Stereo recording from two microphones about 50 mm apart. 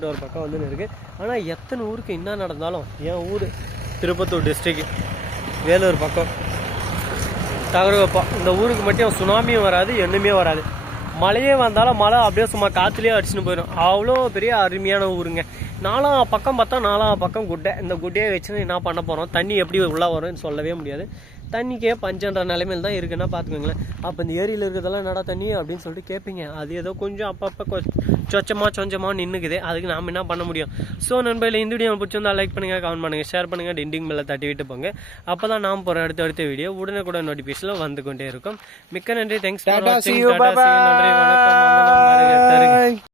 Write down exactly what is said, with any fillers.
ஒரு பக்கம் வந்துன்னு இருக்குது. ஆனால் எத்தனை ஊருக்கு என்ன நடந்தாலும் என் ஊர் திருப்பத்தூர் டிஸ்ட்ரிக்ட் வேலூர் பக்கம் தகரவப்பா இந்த ஊருக்கு மட்டும் சுனாமியும் வராது, எண்ணுமே வராது. மழையே வந்தாலும் மழை அப்படியே சும்மா காற்றுலேயே அடிச்சுன்னு போயிடும். அவ்வளோ பெரிய அருமையான ஊருங்க. நாலா பக்கம் பார்த்தா நாலா பக்கம் குட்டை. இந்த குட்டையை வச்சுன்னு என்ன பண்ண போகிறோம், தண்ணி எப்படி உள்ளே வரும்னு சொல்லவே முடியாது. தண்ணிக்கே பஞ்சன்ற நிலைமையில் தான் இருக்குன்னா பார்த்துக்கோங்களேன். அப்போ இந்த ஏரியில் இருக்கிறதெல்லாம் நடா தண்ணி அப்படின்னு சொல்லிட்டு கேட்பீங்க. அது ஏதோ கொஞ்சம் அப்பப்போ சொச்சமாக சொஞ்சமாக நின்றுக்குது. அதுக்கு நாம் என்ன பண்ண முடியும்? ஸோ நண்பர்களே, இந்த வீடியோ பிடிச்சிருந்தா லைக் பண்ணுங்கள், கமெண்ட் பண்ணுங்கள், ஷேர் பண்ணுங்கள், டிண்டிங் மேலே தட்டி விட்டு போங்க. அப்போ தான் நாம் போகிற அடுத்த அடுத்த வீடியோ உடனுக்குடன் நோட்டிஃபிகேஷனில் வந்து கொண்டே இருக்கும். மிக்க நன்றி. தேங்க்ஸ் ஃபார் வாட்சிங். நன்றி, வணக்கம்.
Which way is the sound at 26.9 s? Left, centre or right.
Centre.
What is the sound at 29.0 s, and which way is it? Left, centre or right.
Speech, left.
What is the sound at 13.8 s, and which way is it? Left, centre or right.
Speech, left.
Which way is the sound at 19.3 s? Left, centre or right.
Left.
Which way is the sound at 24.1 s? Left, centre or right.
Left.